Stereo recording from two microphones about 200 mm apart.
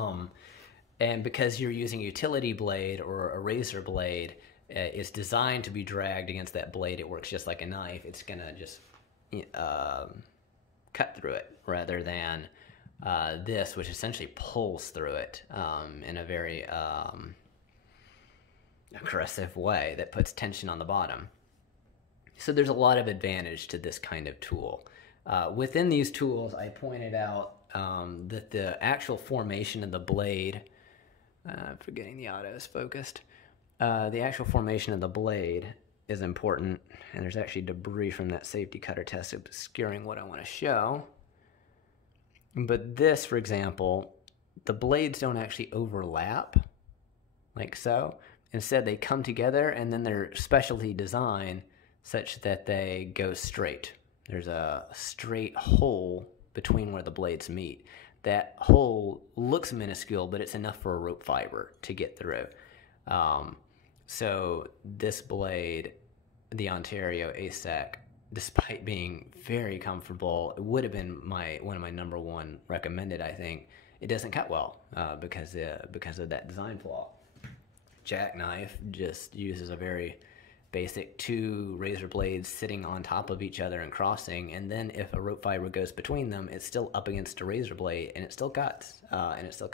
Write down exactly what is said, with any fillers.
Um, and because you're using a utility blade or a razor blade, uh, it's designed to be dragged against that blade. It works just like a knife. It's gonna just uh, cut through it rather than uh, this, which essentially pulls through it um, in a very um, aggressive way that puts tension on the bottom. So there's a lot of advantage to this kind of tool. Uh, within these tools, I pointed out um, that the actual formation of the blade, uh, forgetting the auto is focused, uh, the actual formation of the blade is important, and there's actually debris from that safety cutter test obscuring what I want to show. But this, for example, the blades don't actually overlap like so. Instead, they come together, and then they're specialty designed such that they go straight. There's a straight hole between where the blades meet. That hole looks minuscule, but it's enough for a rope fiber to get through. Um, so this blade, the Ontario A S E C, despite being very comfortable, it would have been my one of my number one recommended, I think. It doesn't cut well uh, because, uh, because of that design flaw. Jackknife just uses a very basic two razor blades sitting on top of each other and crossing, and then if a rope fiber goes between them, it's still up against a razor blade and it still cuts uh, and it still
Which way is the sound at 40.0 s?
40° left (ahead or behind).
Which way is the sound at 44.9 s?
45° left (ahead or behind).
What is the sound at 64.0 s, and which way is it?
Speech, 45° left (ahead or behind).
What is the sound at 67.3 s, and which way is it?
Speech, 45° left (ahead or behind).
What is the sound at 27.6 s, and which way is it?
Speech, 50° left (ahead or behind).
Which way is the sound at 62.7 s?
50° left (ahead or behind).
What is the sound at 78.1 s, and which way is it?
Speech, 50° left (ahead or behind).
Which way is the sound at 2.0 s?
45° left (ahead or behind).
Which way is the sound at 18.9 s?
60° left (ahead or behind).